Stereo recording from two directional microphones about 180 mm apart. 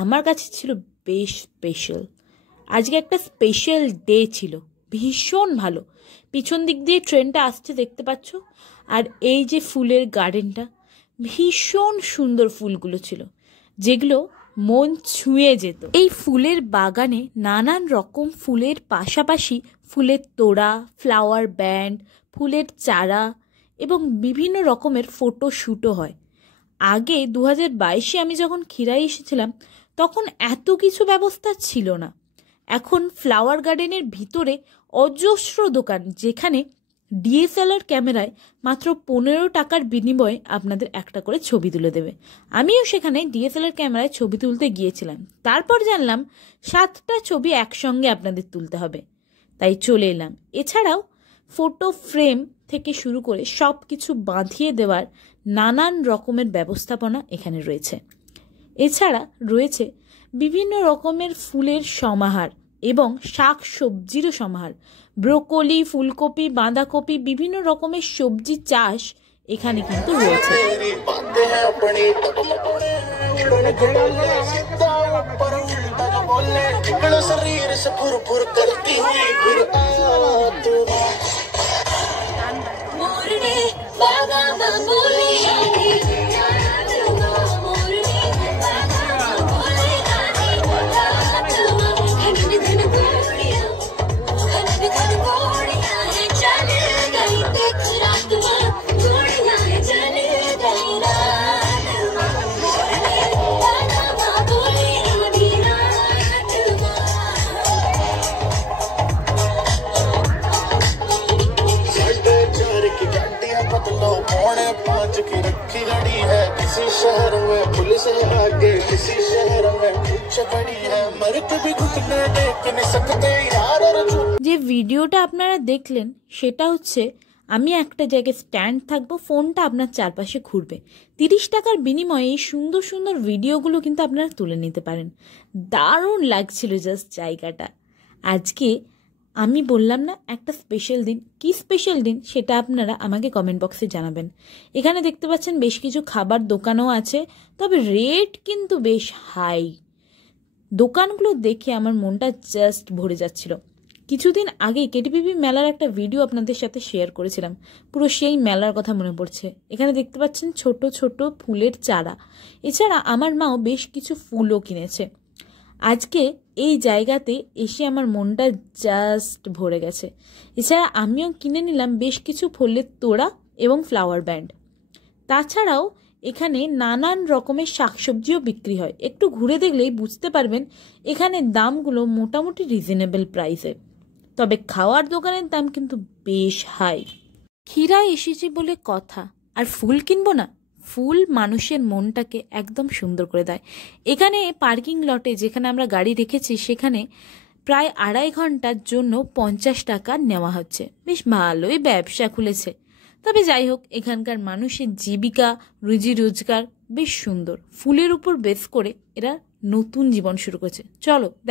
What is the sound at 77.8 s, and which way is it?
Speech, 15° left (ahead or behind).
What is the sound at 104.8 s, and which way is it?
Music, 35° left (ahead or behind).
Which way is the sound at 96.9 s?
5° left (ahead or behind).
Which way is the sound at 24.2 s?
40° left (ahead or behind).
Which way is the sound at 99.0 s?
60° left (ahead or behind).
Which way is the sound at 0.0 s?
40° left (ahead or behind).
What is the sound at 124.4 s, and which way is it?
A woman's voice, 40° left (ahead or behind).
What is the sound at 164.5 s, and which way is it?
A woman's voice, 35° left (ahead or behind).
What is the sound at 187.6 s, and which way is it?
A woman's voice, 55° left (ahead or behind).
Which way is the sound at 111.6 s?
45° left (ahead or behind).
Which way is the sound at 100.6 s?
25° left (ahead or behind).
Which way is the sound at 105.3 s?
60° left (ahead or behind).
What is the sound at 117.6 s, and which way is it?
Music, 35° left (ahead or behind).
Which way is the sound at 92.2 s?
50° left (ahead or behind).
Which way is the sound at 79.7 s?
55° left (ahead or behind).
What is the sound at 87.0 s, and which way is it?
Music, 25° left (ahead or behind).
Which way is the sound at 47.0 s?
40° left (ahead or behind).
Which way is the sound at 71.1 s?
10° left (ahead or behind).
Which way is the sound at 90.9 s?
15° left (ahead or behind).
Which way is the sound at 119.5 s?
35° left (ahead or behind).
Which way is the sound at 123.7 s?
30° left (ahead or behind).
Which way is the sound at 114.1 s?
Centre (ahead or behind).